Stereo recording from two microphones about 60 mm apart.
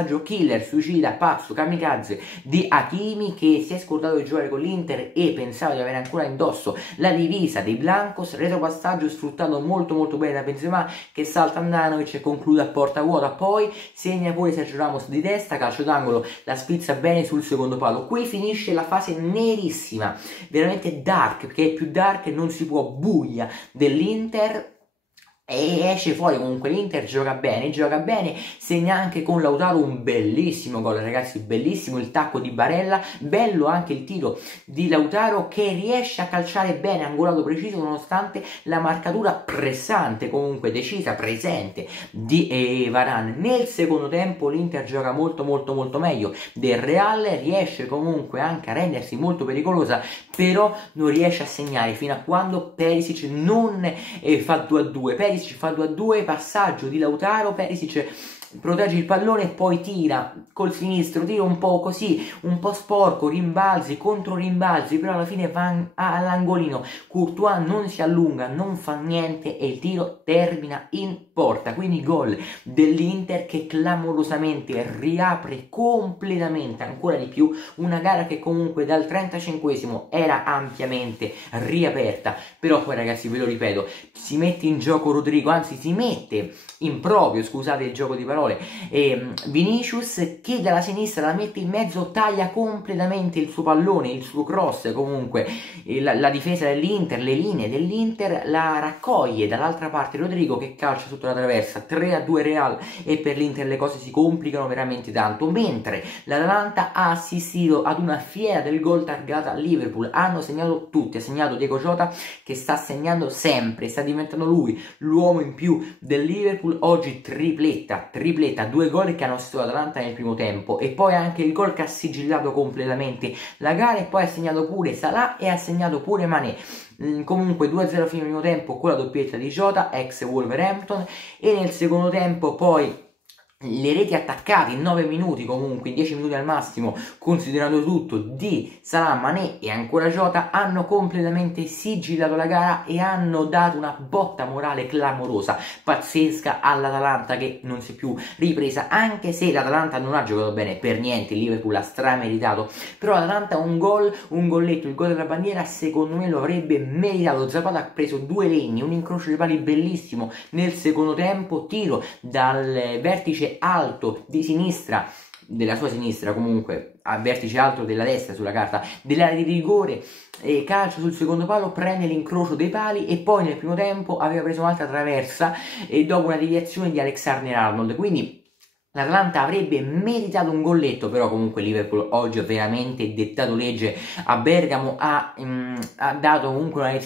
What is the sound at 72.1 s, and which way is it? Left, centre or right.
Speech, right.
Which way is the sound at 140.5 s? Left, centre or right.
Right.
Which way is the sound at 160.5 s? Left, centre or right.
Centre.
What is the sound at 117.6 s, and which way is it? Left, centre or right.
Speech, right.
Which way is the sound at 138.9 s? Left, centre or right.
Right.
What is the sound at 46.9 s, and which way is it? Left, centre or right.
Speech, right.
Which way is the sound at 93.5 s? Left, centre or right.
Right.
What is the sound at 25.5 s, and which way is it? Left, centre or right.
Speech, right.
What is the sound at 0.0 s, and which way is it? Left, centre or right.
Speech, right.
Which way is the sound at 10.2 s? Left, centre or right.
Right.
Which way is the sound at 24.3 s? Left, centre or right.
Right.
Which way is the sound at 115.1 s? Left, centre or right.
Right.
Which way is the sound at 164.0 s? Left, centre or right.
Right.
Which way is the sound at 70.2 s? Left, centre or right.
Right.